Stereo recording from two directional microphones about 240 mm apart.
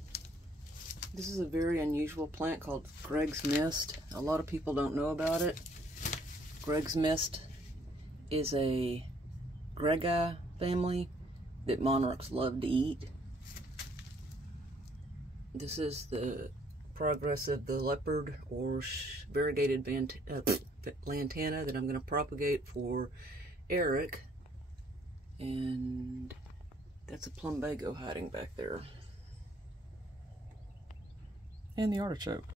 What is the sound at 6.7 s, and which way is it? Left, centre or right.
Speech, centre.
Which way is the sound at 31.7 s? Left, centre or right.
Centre.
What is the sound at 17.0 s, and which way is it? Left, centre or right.
Speech, right.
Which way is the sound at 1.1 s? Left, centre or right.
Centre.